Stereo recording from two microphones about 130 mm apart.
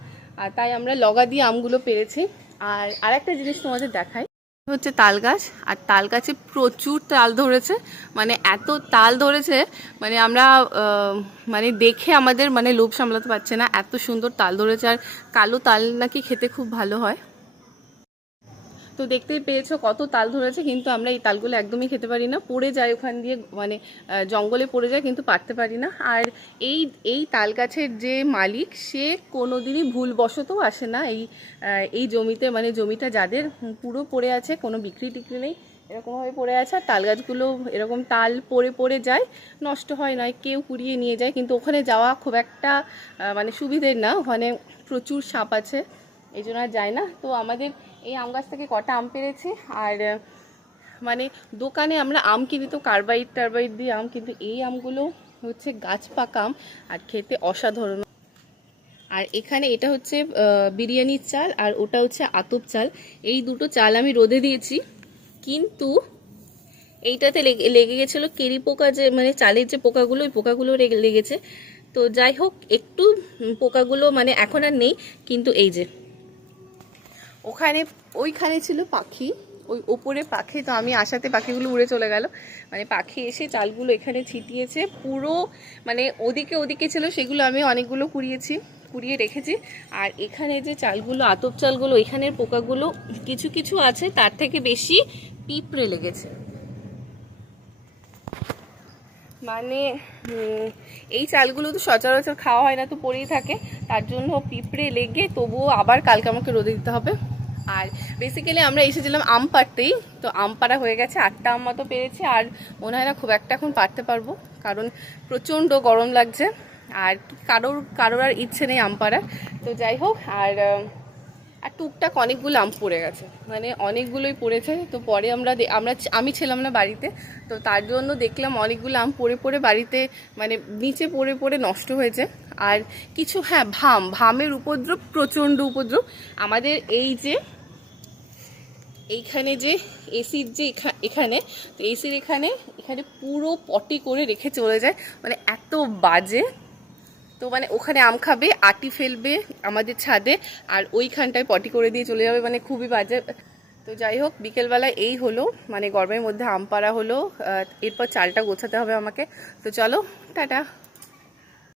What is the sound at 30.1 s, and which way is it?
Speech, 35° left (ahead or behind).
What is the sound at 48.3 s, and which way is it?
A woman's voice, 20° left (ahead or behind).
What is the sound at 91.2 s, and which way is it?
Speech, 50° left (ahead or behind).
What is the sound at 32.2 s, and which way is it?
Speech, 35° left (ahead or behind).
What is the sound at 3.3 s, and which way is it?
A woman's voice, 15° left (ahead or behind).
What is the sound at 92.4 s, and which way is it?
Speech, 55° left (ahead or behind).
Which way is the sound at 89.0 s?
10° left (ahead or behind).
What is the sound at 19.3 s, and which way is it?
A woman's voice, 20° left (ahead or behind).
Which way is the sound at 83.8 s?
65° left (ahead or behind).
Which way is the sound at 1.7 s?
30° left (ahead or behind).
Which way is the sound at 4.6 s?
10° right (ahead or behind).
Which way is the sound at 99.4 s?
10° left (ahead or behind).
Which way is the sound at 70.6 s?
90° left.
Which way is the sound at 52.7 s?
30° left (ahead or behind).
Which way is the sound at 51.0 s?
40° left (ahead or behind).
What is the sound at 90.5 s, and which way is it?
Speech, 55° left (ahead or behind).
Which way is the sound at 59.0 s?
90° left.